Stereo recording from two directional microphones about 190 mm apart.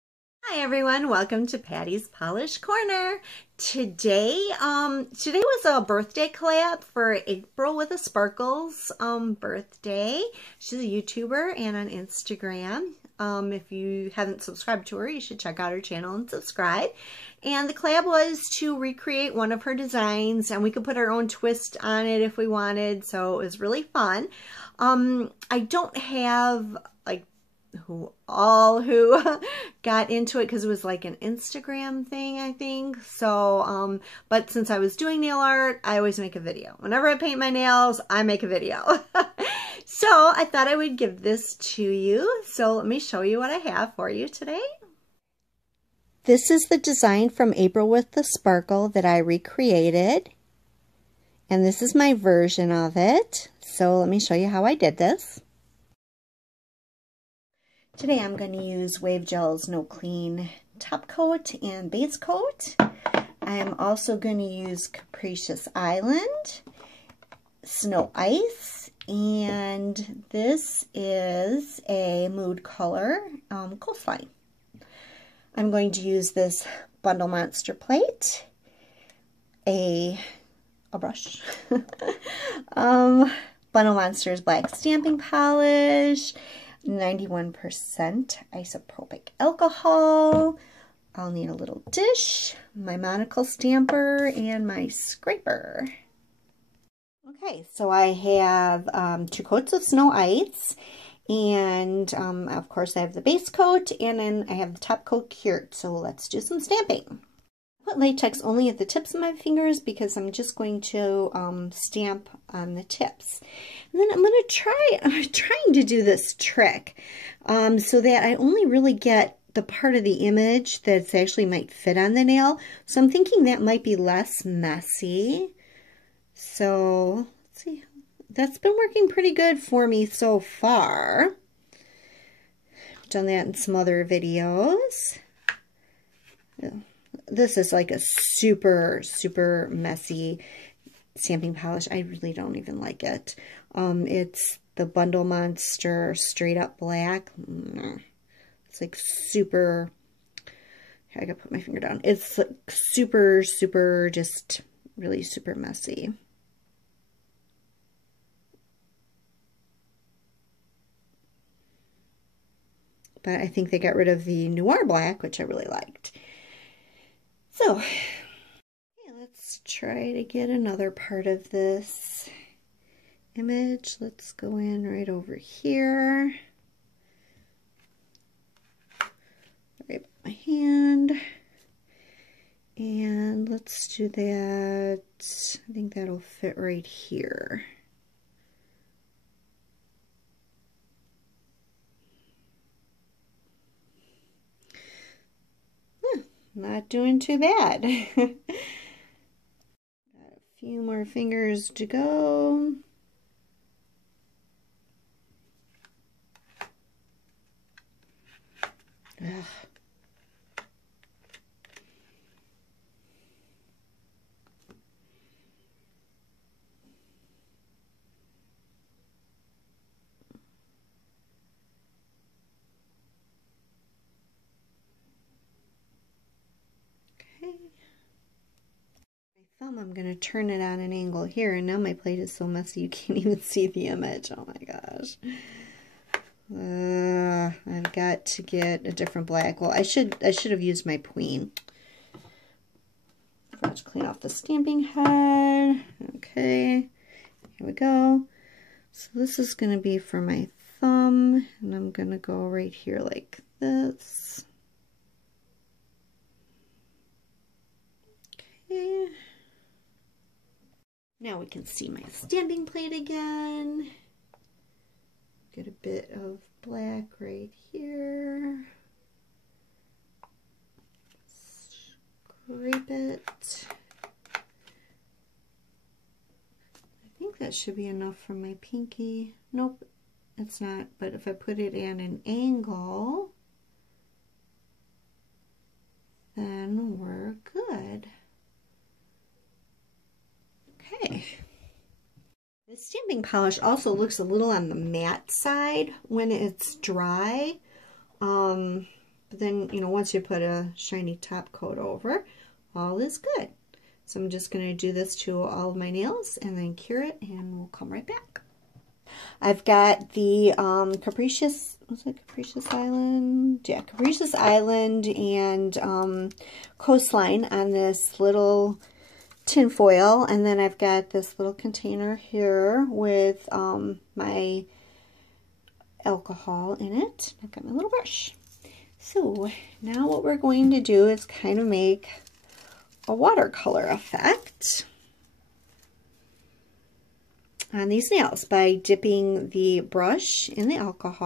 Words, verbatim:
Hi everyone, welcome to Patty's Polish Corner. Today, um, today was a birthday collab for April with the Sparkles um, birthday. She's a YouTuber and on Instagram. Um, if you haven't subscribed to her, you should check out her channel and subscribe. And the collab was to recreate one of her designs, and we could put our own twist on it if we wanted, so it was really fun. Um, I don't have like who all who got into it because it was like an Instagram thing, I think. So, um, but since I was doing nail art, I always make a video. Whenever I paint my nails, I make a video. So I thought I would give this to you. So let me show you what I have for you today. This is the design from April with the Sparkle that I recreated. And this is my version of it. So let me show you how I did this. Today I'm going to use WaveGel's No Clean top coat and base coat. I'm also going to use Capricious Island, Snow Ice, and this is a mood color um, Coastline. I'm going to use this Bundle Monster plate, a, a brush, um, Bundle Monster's black stamping polish, ninety-one percent isopropyl alcohol. I'll need a little dish, my monocle stamper, and my scraper. Okay, so I have um, two coats of Snow Ice, and um, of course I have the base coat, and then I have the top coat cured. So let's do some stamping. I put latex only at the tips of my fingers because I'm just going to um, stamp on the tips. And then I'm going to try, I'm trying to do this trick um, so that I only really get the part of the image that's actually might fit on the nail. So I'm thinking that might be less messy. So let's see, that's been working pretty good for me so far. I've done that in some other videos. This is like a super, super messy stamping polish. I really don't even like it. Um, it's the Bundle Monster Straight Up Black. It's like super, I gotta put my finger down. It's like super, super, just really super messy. But I think they got rid of the Noir Black, which I really liked. So, okay, let's try to get another part of this image. Let's go in right over here. Right my hand. And let's do that. I think that'll fit right here. Huh, not doing too bad. Got a few more fingers to go. Ugh. Okay. My thumb, I'm going to turn it on an angle here, and now my plate is so messy you can't even see the image. Oh my gosh. Uh, I've got to get a different black. Well, I should I should have used my Queen. Forgot to clean off the stamping head. Okay, here we go. So this is going to be for my thumb, and I'm going to go right here like this. Okay. Now we can see my stamping plate again. Get a bit of black right here. Scrape it. I think that should be enough for my pinky. Nope, it's not. But if I put it in an angle, then we're good. Okay. The stamping polish also looks a little on the matte side when it's dry. Um, but then, you know, once you put a shiny top coat over, all is good. So I'm just going to do this to all of my nails and then cure it, and we'll come right back. I've got the um, Capricious, what's it, Capricious Island? Yeah, Capricious Island and um, Coastline on this little tin foil, and then I've got this little container here with um, my alcohol in it. I've got my little brush. So now what we're going to do is kind of make a watercolor effect on these nails by dipping the brush in the alcohol.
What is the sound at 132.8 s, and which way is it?
Speech, 40° left (ahead or behind).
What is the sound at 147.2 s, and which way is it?
Speech, 30° left (ahead or behind).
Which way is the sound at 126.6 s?
45° left (ahead or behind).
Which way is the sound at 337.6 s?
40° left (ahead or behind).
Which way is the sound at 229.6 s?
40° left (ahead or behind).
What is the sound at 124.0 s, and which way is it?
Speech, 55° left (ahead or behind).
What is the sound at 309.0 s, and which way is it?
Speech, 25° left (ahead or behind).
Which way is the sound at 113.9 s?
30° left (ahead or behind).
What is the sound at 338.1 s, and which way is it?
Speech, 35° left (ahead or behind).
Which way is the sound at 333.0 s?
25° left (ahead or behind).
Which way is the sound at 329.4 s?
35° left (ahead or behind).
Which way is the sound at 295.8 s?
40° left (ahead or behind).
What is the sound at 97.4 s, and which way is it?
A woman's voice, 25° left (ahead or behind).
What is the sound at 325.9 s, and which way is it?
Speech, 25° left (ahead or behind).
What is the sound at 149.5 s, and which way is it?
Speech, 40° left (ahead or behind).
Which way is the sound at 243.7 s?
30° left (ahead or behind).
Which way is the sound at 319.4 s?
15° left (ahead or behind).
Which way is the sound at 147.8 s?
40° left (ahead or behind).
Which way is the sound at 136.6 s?
40° left (ahead or behind).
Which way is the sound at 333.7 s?
40° left (ahead or behind).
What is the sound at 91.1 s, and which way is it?
Speech, 5° left (ahead or behind).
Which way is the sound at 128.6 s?
40° left (ahead or behind).